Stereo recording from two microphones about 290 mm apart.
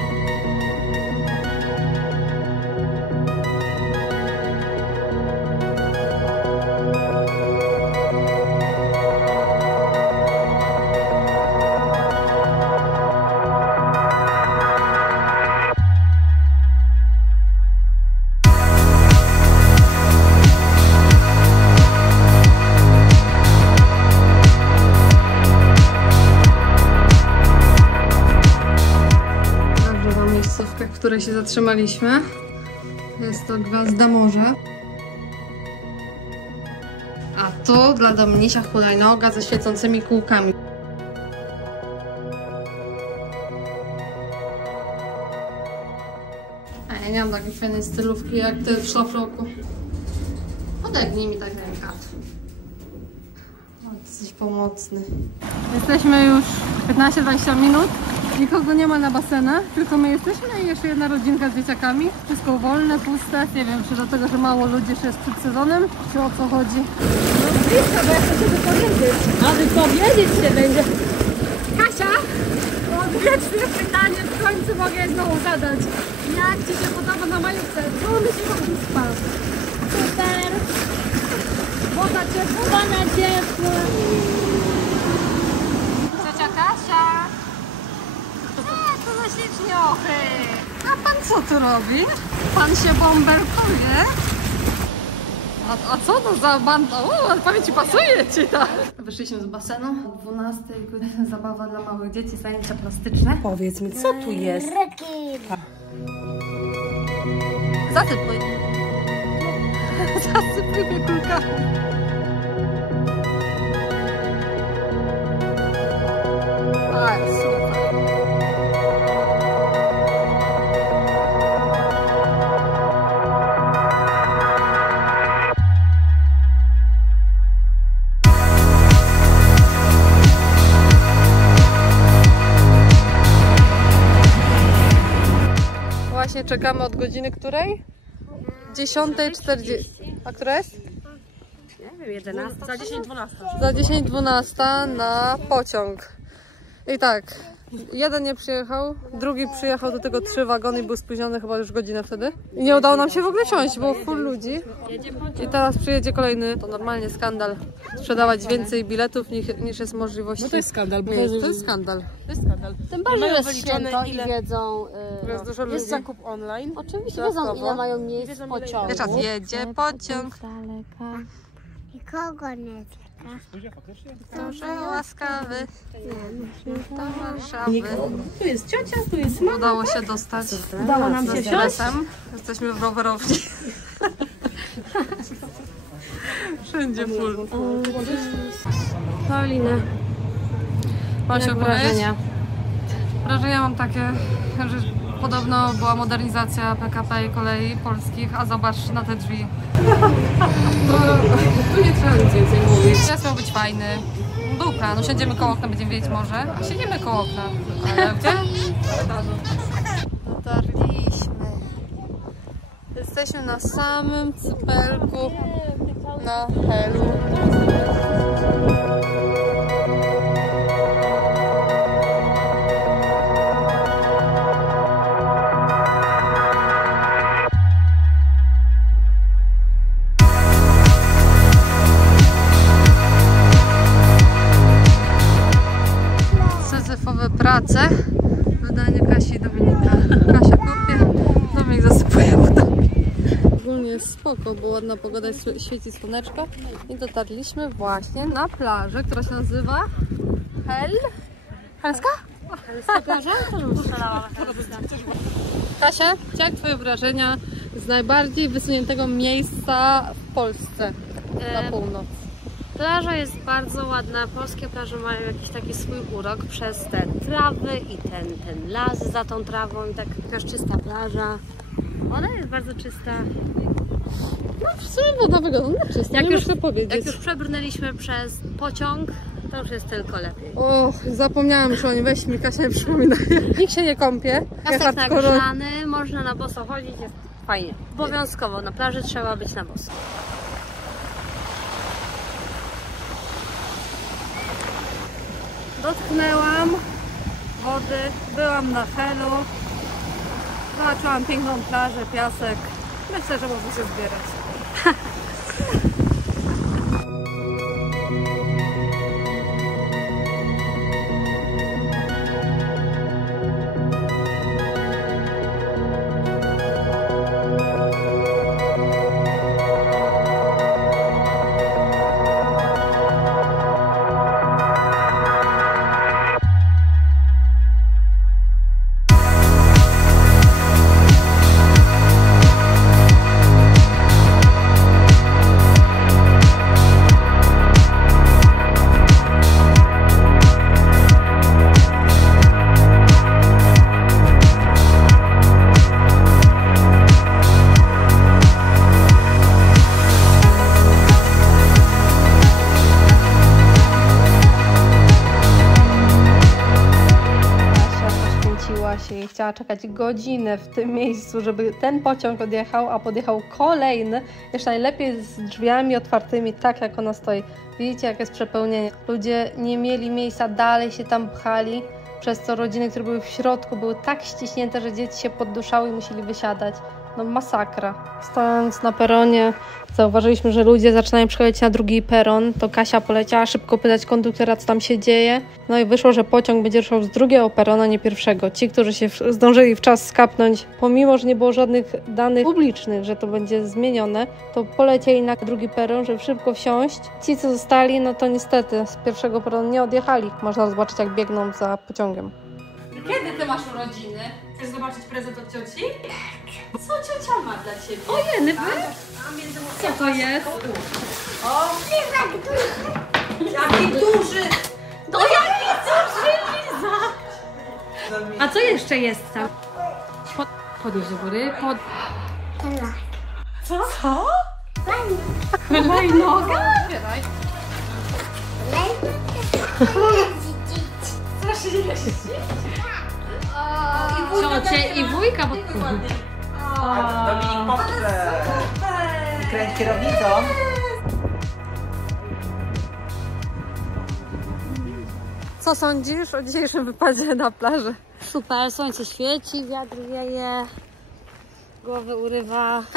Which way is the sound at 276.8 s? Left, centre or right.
Centre.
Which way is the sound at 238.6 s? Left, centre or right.
Centre.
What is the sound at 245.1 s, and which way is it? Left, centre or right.
Speech, centre.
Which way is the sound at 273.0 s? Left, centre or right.
Left.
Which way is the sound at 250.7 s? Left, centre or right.
Centre.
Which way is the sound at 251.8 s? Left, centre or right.
Centre.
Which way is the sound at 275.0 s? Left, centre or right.
Centre.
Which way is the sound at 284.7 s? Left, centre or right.
Centre.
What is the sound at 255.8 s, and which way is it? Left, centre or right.
Speech, centre.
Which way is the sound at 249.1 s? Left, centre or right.
Left.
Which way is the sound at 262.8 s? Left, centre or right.
Centre.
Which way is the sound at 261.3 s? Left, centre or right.
Centre.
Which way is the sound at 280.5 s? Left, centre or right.
Centre.